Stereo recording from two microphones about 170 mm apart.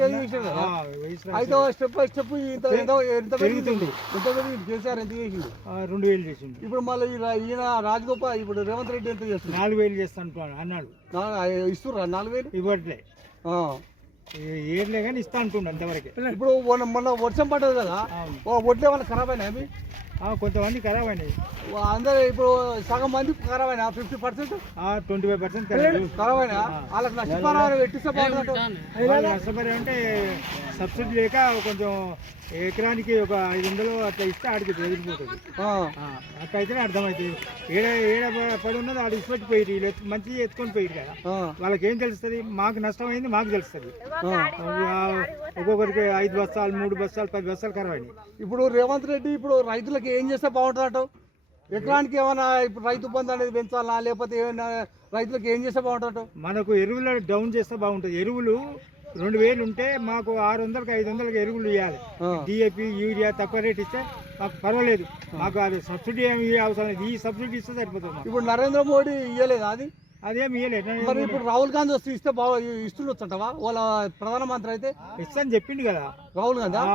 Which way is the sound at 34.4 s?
55° right (ahead or behind).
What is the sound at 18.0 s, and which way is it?
Speech, 40° right (ahead or behind).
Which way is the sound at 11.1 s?
20° right (ahead or behind).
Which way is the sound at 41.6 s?
50° right (ahead or behind).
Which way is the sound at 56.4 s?
50° right (ahead or behind).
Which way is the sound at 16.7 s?
20° right (ahead or behind).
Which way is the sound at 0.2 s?
25° right (ahead or behind).